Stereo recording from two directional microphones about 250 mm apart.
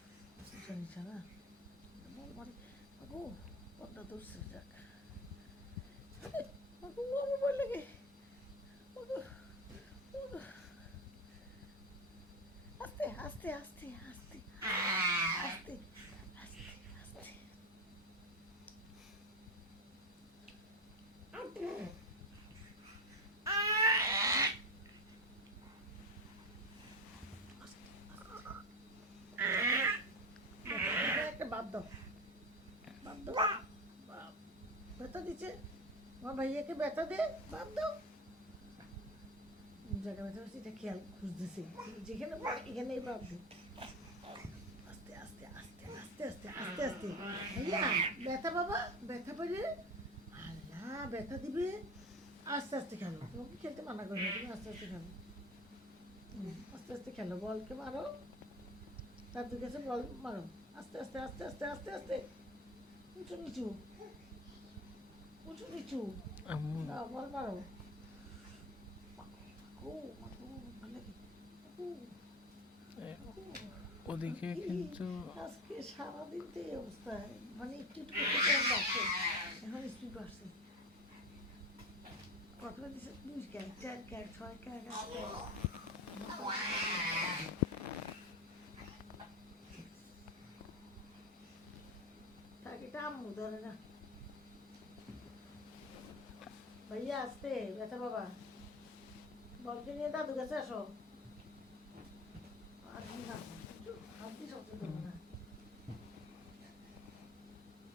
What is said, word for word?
জানি না মানে আগো পর্দা ধরছে যাক আগো আমার ভয় লাগে আস্তে আস্তে আস্তে আস্তে আস্তে আস্তে আস্তে একটা বাদ দাও বাদ দাও ব্যথা দিচ্ছে আমার ভাইয়াকে ব্যথা দে বাদ দাও জায়গা ব্যথা হচ্ছে এটা খেয়াল খুঁজতেছি যেখানে এখানেই বাদ দে আস্তে আস্তে আস্তে আস্তে আস্তে আস্তে আস্তে ভাইয়া ব্যথা বাবা ব্যথা পেলে আল্লাহ ব্যথা দিবে আস্তে আস্তে খেলো তোমাকে খেলতে মানা করবে তুমি আস্তে আস্তে খেলো আস্তে আস্তে খেলো বলকে মারো দাদুর কাছে বল মারো আস্তে আস্তে আস্তে আস্তে আস্তে আস্তে উঁচু নিচু উঁচু নিচু বল মারো ওদিকে কিন্তু আজকে সারাদিন তো এই অবস্থায় মানে একটু একটু করতে এখন স্পিড আসছে কতটা দিচ্ছে দুই ক্যাক চার ক্যাক ছয় ক্যাক আট ক্যাক তাকে এটা আম্মু ধরে না ভাইয়া আসতে ব্যথা বাবা বলকে নিয়ে দাদু কাছে আসো আর হাত দিয়ে সবচেয়ে দেবো না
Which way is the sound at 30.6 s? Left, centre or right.
Centre.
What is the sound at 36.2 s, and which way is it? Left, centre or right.
Speech, centre.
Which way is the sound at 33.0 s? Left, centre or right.
Centre.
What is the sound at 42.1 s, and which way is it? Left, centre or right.
Speech, centre.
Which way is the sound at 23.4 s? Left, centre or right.
Centre.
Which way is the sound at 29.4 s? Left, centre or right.
Centre.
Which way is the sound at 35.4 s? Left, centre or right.
Centre.